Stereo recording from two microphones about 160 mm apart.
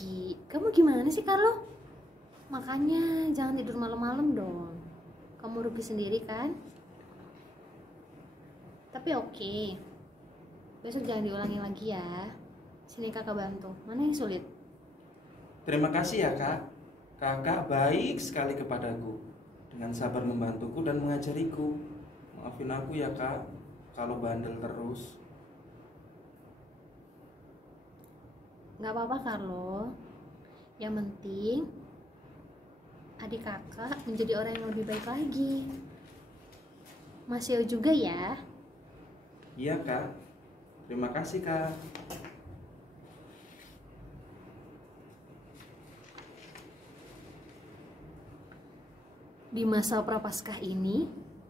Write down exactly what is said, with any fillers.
Kamu gimana sih Carlo? Makanya jangan tidur malam-malam dong. Kamu rugi sendiri kan? Tapi oke, besok jangan diulangi lagi ya. Sini kakak bantu. Mana yang sulit? Terima kasih ya kak. Kakak baik sekali kepadaku, dengan sabar membantuku dan mengajariku. Maafin aku ya kak, kalau bandel terus. Gak apa-apa Carlo. Yang penting adik kakak menjadi orang yang lebih baik lagi. Masih juga ya. Iya kak. Terima kasih kak. Di masa prapaskah ini,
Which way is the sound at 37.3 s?
20° right (ahead or behind).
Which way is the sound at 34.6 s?
20° right (ahead or behind).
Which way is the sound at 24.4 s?
50° left (ahead or behind).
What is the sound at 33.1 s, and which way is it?
A woman's voice, 25° right (ahead or behind).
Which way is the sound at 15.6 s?
50° left (ahead or behind).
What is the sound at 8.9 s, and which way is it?
A woman's voice, 25° right (ahead or behind).